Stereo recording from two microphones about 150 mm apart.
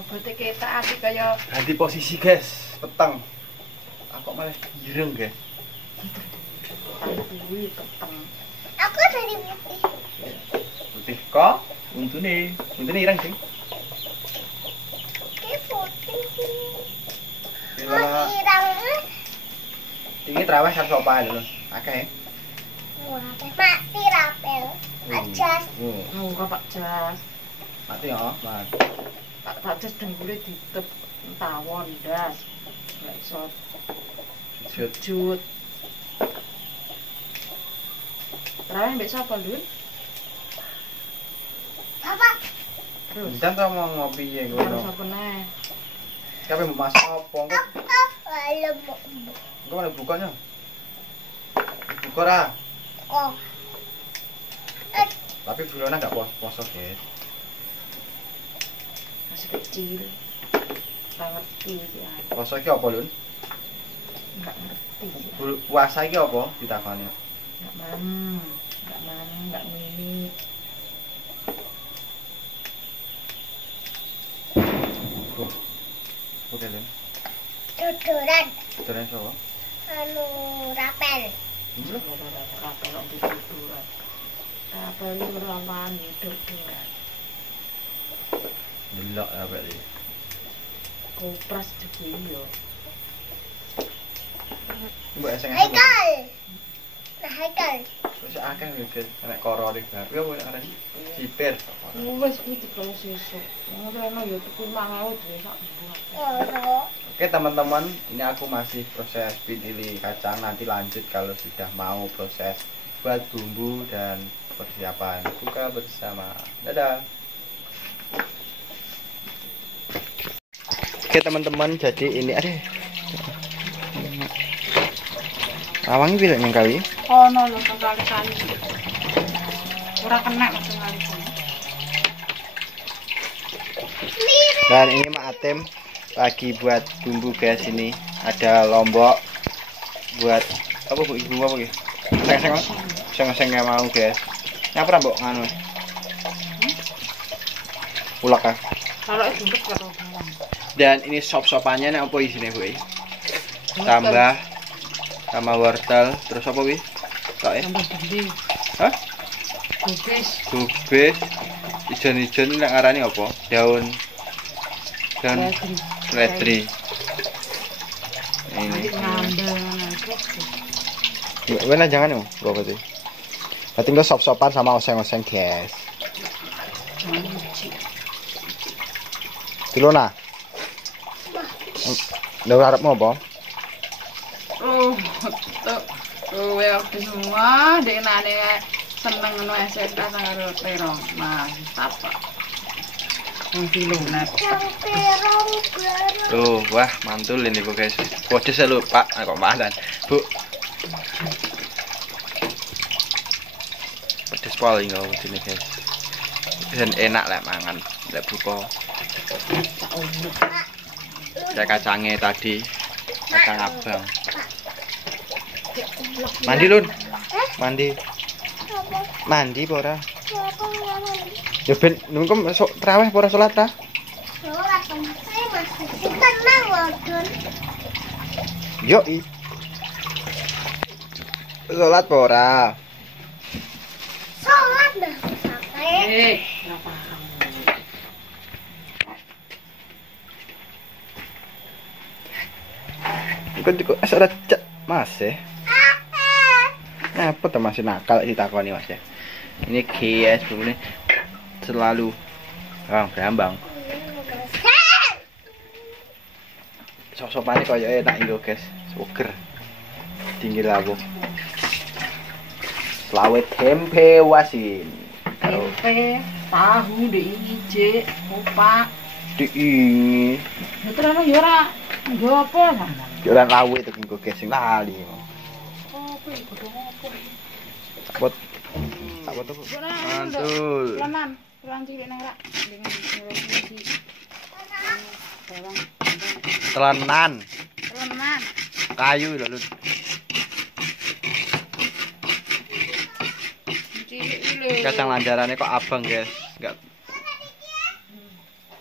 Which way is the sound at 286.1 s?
Centre (ahead or behind).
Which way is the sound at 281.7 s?
30° left (ahead or behind).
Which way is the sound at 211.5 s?
5° left (ahead or behind).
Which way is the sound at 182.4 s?
10° left (ahead or behind).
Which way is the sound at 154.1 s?
Centre (ahead or behind).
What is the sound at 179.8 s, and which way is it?
Speech, 20° left (ahead or behind).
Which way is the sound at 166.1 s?
Centre (ahead or behind).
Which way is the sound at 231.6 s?
20° left (ahead or behind).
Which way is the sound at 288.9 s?
Centre (ahead or behind).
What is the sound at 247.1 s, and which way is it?
Speech, 5° left (ahead or behind).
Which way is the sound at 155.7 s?
Centre (ahead or behind).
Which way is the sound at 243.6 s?
10° left (ahead or behind).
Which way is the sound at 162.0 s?
Centre (ahead or behind).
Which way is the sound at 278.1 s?
Centre (ahead or behind).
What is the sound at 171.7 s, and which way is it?
Speech, 20° left (ahead or behind).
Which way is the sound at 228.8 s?
20° left (ahead or behind).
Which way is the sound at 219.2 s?
15° left (ahead or behind).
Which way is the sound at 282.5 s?
Centre (ahead or behind).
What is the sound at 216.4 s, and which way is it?
Speech, 5° left (ahead or behind).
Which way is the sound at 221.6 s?
15° left (ahead or behind).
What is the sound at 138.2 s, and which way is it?
Speech, 5° right (ahead or behind).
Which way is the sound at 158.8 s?
5° left (ahead or behind).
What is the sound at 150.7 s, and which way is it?
Speech, centre (ahead or behind).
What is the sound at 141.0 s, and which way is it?
Speech, 10° right (ahead or behind).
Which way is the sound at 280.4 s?
Centre (ahead or behind).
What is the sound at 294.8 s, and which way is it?
Speech, centre (ahead or behind).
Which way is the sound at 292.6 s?
40° left (ahead or behind).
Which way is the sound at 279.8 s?
15° left (ahead or behind).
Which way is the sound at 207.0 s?
Centre (ahead or behind).